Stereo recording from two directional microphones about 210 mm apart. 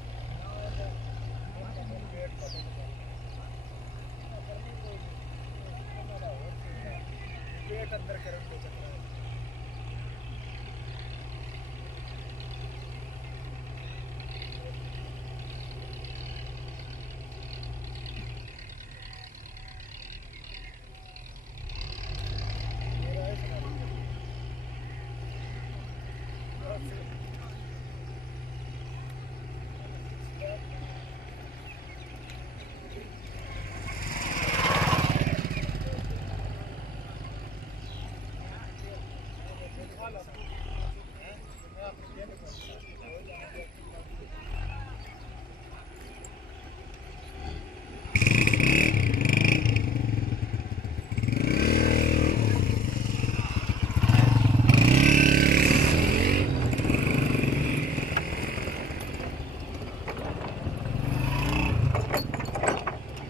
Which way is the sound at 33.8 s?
45° left (ahead or behind).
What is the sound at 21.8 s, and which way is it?
Vehicle, 40° right (ahead or behind).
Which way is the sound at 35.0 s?
40° right (ahead or behind).